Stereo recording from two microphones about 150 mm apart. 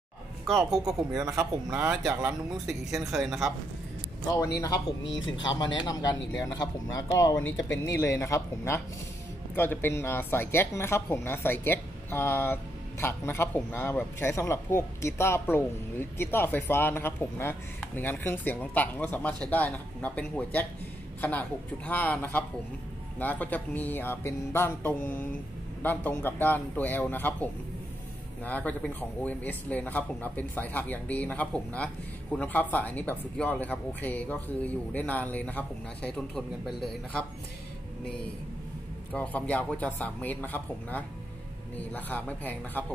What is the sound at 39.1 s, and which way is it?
Speech, 10° left (ahead or behind).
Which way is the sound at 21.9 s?
10° left (ahead or behind).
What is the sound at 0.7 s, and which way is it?
Speech, 25° right (ahead or behind).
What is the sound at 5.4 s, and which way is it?
A man's voice, 30° left (ahead or behind).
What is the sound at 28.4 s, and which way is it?
Speech, 10° left (ahead or behind).